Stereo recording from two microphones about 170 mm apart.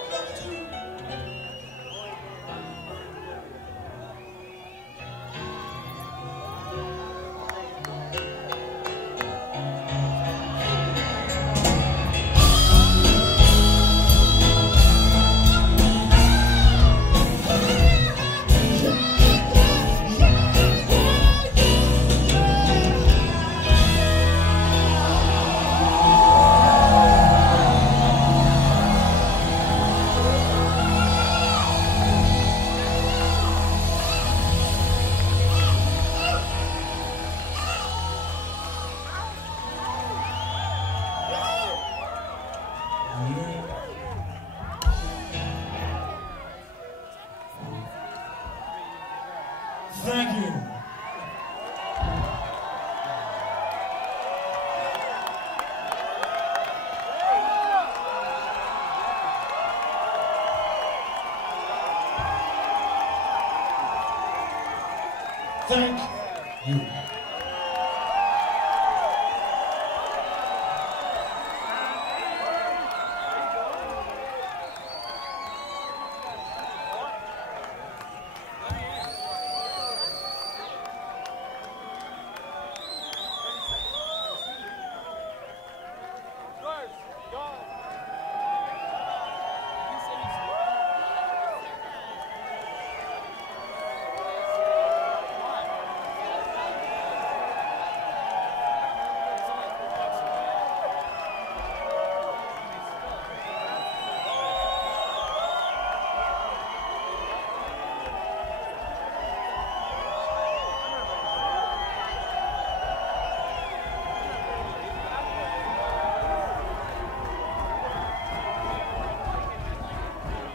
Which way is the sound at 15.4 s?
15° right (ahead or behind).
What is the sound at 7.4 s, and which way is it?
Music, 15° right (ahead or behind).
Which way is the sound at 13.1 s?
55° right (ahead or behind).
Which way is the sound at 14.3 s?
50° right (ahead or behind).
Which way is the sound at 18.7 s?
50° right (ahead or behind).